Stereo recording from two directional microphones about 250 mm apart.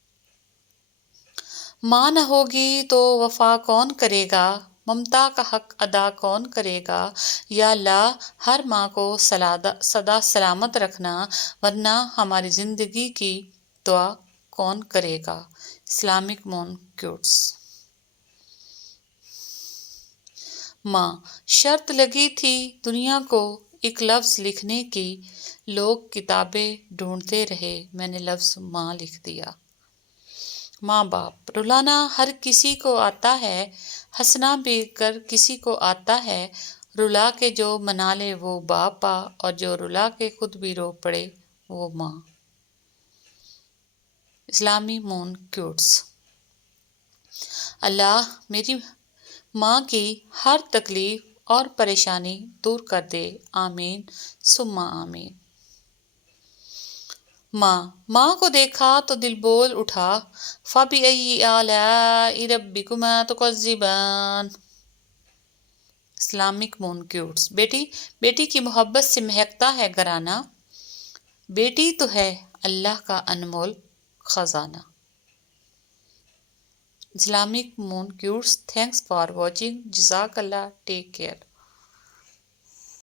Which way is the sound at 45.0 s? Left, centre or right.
Centre.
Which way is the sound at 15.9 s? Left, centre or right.
Centre.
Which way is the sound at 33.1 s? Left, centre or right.
Centre.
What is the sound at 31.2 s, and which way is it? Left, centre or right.
Speech, left.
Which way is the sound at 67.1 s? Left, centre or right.
Centre.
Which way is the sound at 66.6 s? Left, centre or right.
Centre.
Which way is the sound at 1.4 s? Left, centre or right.
Centre.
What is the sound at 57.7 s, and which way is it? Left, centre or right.
Speech, left.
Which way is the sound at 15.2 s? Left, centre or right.
Left.